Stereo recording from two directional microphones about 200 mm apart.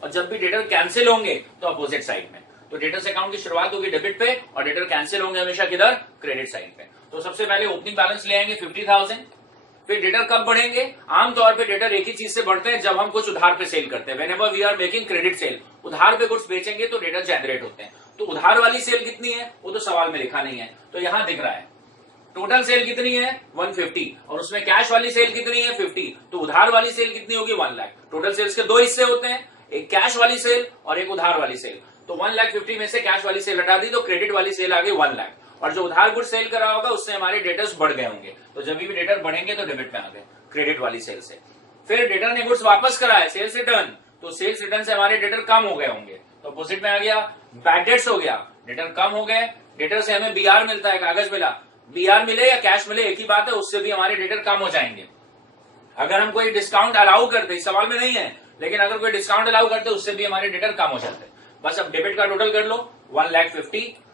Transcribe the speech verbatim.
और जब भी डेटर कैंसिल होंगे तो अपोजिट साइड में। तो डेटर्स अकाउंट की शुरुआत होगी डेबिट पे और डेटर कैंसिल होंगे हमेशा किधर, क्रेडिट साइड पे। तो सबसे पहले ओपनिंग बैलेंस ले आएंगे फिफ्टी थाउजेंड। फिर डेटर कब बढ़ेंगे, आमतौर पे डेटर एक ही चीज से बढ़ते हैं जब हम कुछ उधार पे सेल करते हैं। Whenever we are making credit sale, उधार पे गुड्स बेचेंगे तो डेटर जनरेट होते हैं। तो उधार वाली सेल कितनी है वो तो सवाल में लिखा नहीं है, तो यहां दिख रहा है टोटल सेल कितनी है वन फिफ्टी और उसमें कैश वाली सेल कितनी है फिफ्टी। तो उधार वाली सेल कितनी होगी वन लाख। टोटल सेल्स के दो हिस्से होते हैं, एक कैश वाली सेल और एक उधार वाली सेल। तो वन लाख फिफ्टी में से कैश वाली सेल हटा दी तो क्रेडिट वाली सेल आ गई वन लाख और जो उधार गुड सेल करा होगा उससे हमारे डेटर्स बढ़ गए होंगे। तो जब भी डेटर बढ़ेंगे तो डेबिट में आ गए क्रेडिट वाली सेल से। फिर डेटर ने गुड्स वापस कराए सेल्स रिटर्न, तो सेल्स रिटर्न से हमारे डेटर कम हो गए होंगे तो अपोजिट में आ गया। बैड डेट्स हो गया, डेटर कम हो गए, डेटर से हमें बीआर मिलता है, कागज मिला, बीआर मिले या कैश मिले एक ही बात है, उससे भी हमारे डेटर कम हो जाएंगे। अगर हम कोई डिस्काउंट अलाउ करते, इस सवाल में नहीं है लेकिन अगर कोई डिस्काउंट अलाउ करते उससे भी हमारे डेटर कम हो जाते। बस अब डेबिट का टोटल कर लो वन लाख फिफ्टी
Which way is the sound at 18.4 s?
15° left (ahead or behind).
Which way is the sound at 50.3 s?
15° left (ahead or behind).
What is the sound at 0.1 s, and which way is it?
A man's voice, 10° left (ahead or behind).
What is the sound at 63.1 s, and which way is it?
A man's voice, 10° left (ahead or behind).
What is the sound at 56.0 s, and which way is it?
A man's voice, 10° left (ahead or behind).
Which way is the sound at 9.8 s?
15° left (ahead or behind).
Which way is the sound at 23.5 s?
15° left (ahead or behind).